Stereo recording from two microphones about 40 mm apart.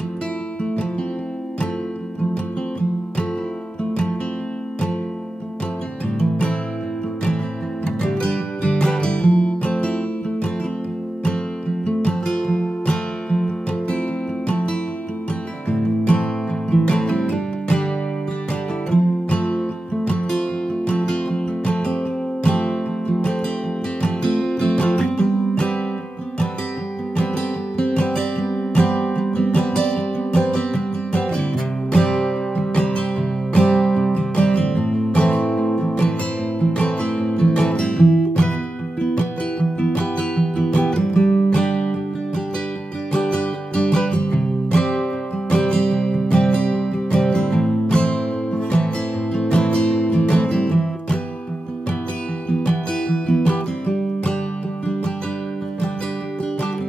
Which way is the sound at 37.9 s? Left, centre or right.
Left.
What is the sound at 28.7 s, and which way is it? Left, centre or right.
Music, left.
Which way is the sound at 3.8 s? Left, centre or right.
Left.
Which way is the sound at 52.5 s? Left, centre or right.
Left.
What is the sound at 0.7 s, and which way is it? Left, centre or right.
Music, left.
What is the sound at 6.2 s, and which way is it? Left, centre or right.
Music, left.